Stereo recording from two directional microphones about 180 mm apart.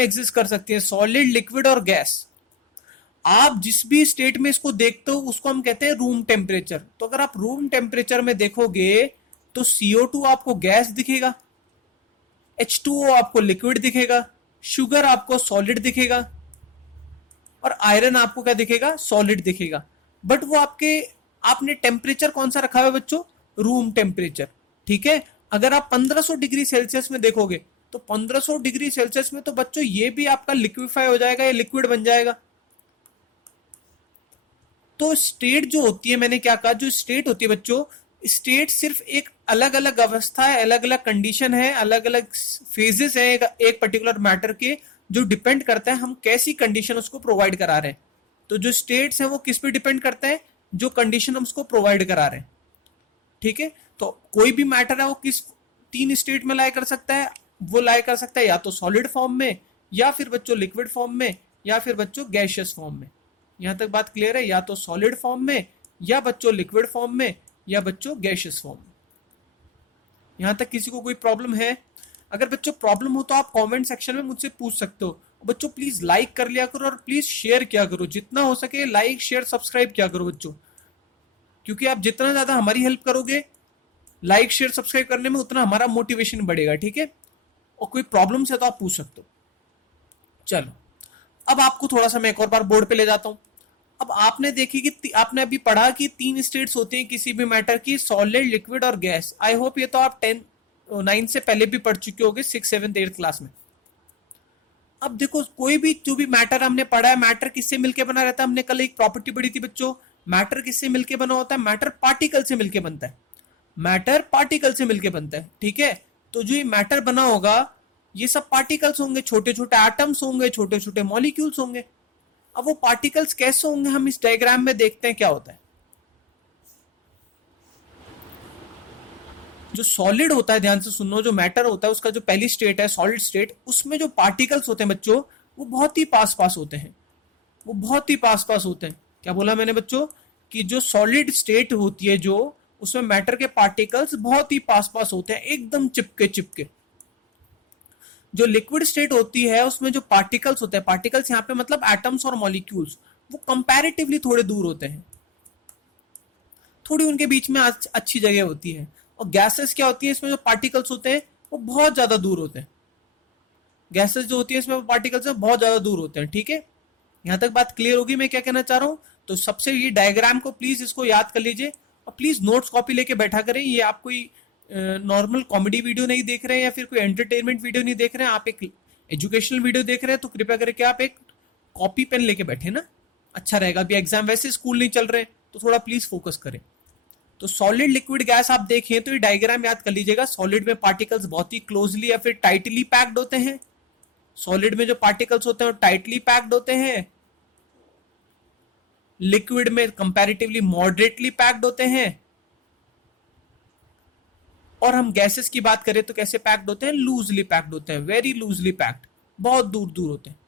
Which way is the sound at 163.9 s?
50° left (ahead or behind).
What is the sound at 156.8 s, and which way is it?
Speech, 50° left (ahead or behind).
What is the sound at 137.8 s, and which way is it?
Speech, 50° left (ahead or behind).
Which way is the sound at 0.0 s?
50° left (ahead or behind).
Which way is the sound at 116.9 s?
50° left (ahead or behind).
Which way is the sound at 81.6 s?
50° left (ahead or behind).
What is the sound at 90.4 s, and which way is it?
Speech, 50° left (ahead or behind).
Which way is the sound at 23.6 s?
50° left (ahead or behind).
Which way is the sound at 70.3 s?
50° left (ahead or behind).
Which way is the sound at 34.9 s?
45° left (ahead or behind).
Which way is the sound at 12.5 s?
50° left (ahead or behind).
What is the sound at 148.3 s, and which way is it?
Speech, 50° left (ahead or behind).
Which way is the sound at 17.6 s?
50° left (ahead or behind).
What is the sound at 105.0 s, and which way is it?
Speech, 50° left (ahead or behind).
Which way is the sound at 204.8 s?
50° left (ahead or behind).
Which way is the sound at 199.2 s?
50° left (ahead or behind).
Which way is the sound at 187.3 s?
50° left (ahead or behind).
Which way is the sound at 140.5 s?
50° left (ahead or behind).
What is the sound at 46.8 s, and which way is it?
Speech, 50° left (ahead or behind).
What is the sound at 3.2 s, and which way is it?
A man's voice, 55° left (ahead or behind).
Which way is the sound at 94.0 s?
50° left (ahead or behind).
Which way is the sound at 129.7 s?
50° left (ahead or behind).